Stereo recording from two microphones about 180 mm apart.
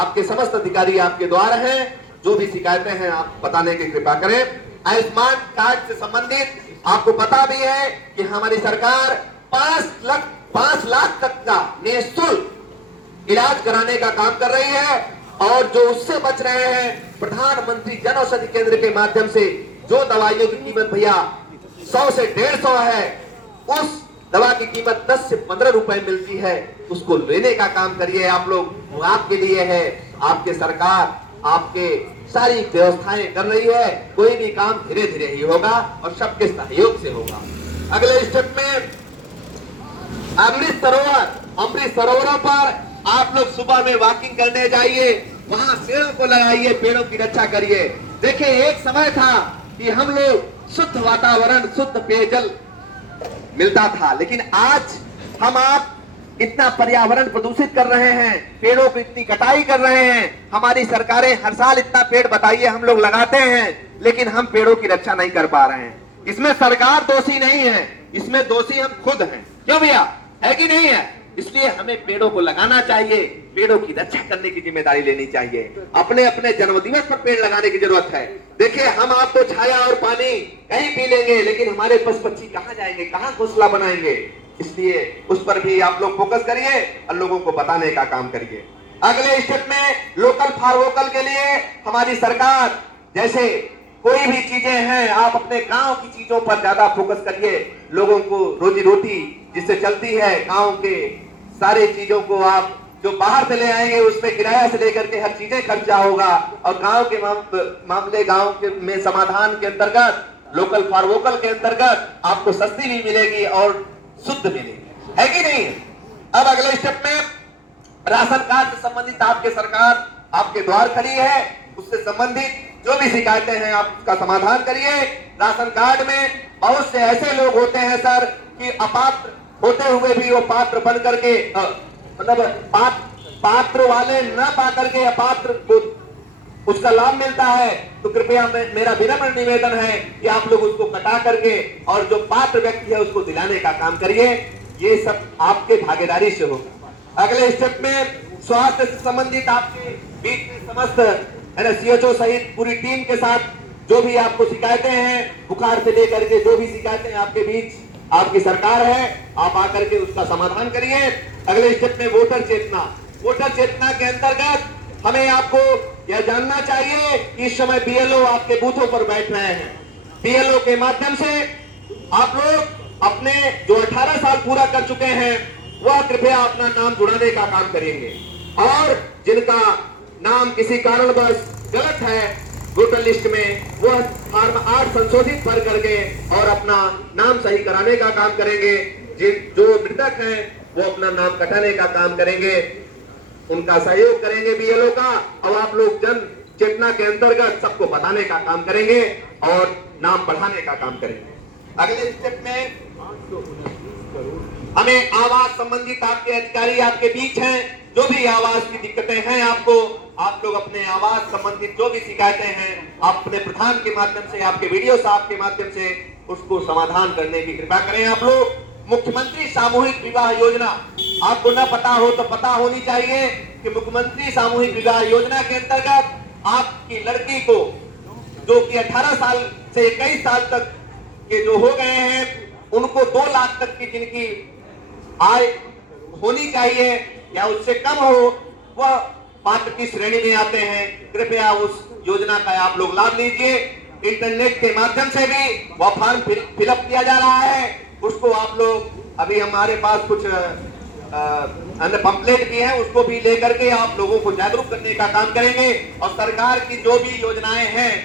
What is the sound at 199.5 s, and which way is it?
A man's voice, 55° left (ahead or behind).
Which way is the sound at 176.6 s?
45° left (ahead or behind).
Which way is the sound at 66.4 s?
10° left (ahead or behind).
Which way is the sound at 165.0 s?
40° left (ahead or behind).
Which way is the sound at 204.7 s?
45° left (ahead or behind).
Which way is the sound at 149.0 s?
35° left (ahead or behind).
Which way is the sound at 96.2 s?
15° right (ahead or behind).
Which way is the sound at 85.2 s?
15° left (ahead or behind).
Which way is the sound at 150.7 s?
35° left (ahead or behind).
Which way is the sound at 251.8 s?
30° left (ahead or behind).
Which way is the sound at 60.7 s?
20° right (ahead or behind).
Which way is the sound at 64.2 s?
Centre (ahead or behind).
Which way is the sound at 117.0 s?
35° right (ahead or behind).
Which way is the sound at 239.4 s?
30° left (ahead or behind).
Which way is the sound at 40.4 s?
25° right (ahead or behind).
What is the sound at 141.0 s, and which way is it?
A man's voice, 35° left (ahead or behind).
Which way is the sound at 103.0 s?
15° left (ahead or behind).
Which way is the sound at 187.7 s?
65° left (ahead or behind).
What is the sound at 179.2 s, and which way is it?
A man's voice, 55° left (ahead or behind).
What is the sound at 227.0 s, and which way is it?
Speech, 30° left (ahead or behind).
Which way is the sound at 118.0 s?
30° right (ahead or behind).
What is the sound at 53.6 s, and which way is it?
Speech, 25° right (ahead or behind).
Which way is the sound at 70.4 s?
30° left (ahead or behind).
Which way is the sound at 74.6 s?
50° left (ahead or behind).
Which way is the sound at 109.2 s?
Centre (ahead or behind).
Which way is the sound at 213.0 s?
35° left (ahead or behind).